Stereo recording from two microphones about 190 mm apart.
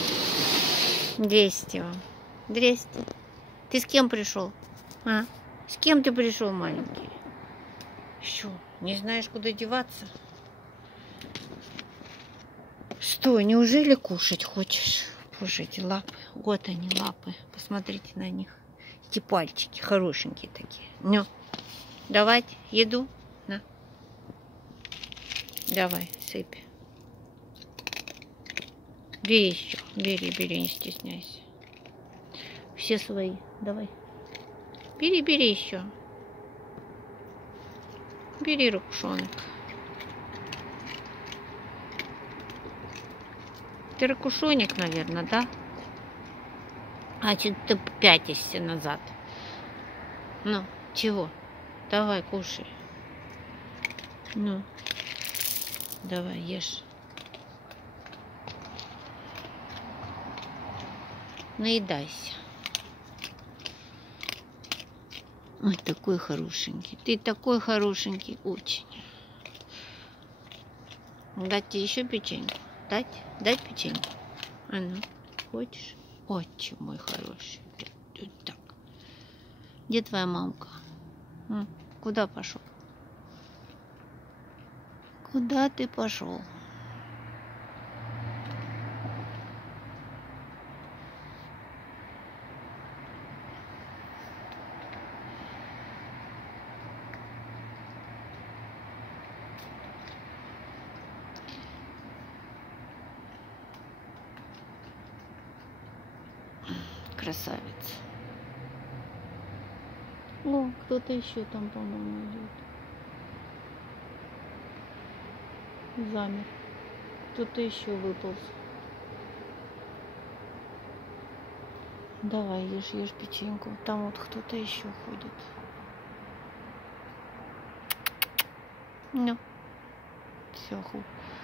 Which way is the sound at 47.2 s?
10° right (ahead or behind).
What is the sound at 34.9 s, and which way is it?
Speech, 5° right (ahead or behind).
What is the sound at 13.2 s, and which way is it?
Speech, 10° right (ahead or behind).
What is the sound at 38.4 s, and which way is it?
Speech, 5° right (ahead or behind).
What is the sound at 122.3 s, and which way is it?
A woman's voice, 20° left (ahead or behind).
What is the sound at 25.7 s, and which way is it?
Speech, centre (ahead or behind).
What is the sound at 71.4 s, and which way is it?
Speech, centre (ahead or behind).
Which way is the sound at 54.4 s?
5° right (ahead or behind).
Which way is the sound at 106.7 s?
Centre (ahead or behind).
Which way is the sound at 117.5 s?
25° left (ahead or behind).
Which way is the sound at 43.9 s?
5° right (ahead or behind).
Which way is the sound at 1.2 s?
5° right (ahead or behind).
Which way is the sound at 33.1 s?
10° left (ahead or behind).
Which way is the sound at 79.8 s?
Centre (ahead or behind).